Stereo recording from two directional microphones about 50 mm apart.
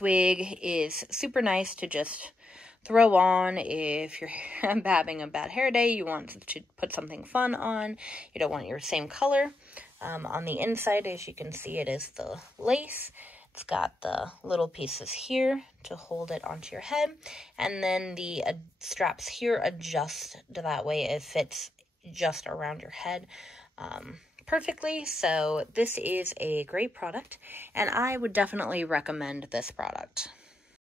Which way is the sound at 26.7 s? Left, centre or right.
Right.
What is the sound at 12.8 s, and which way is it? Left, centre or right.
Speech, right.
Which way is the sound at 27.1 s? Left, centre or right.
Right.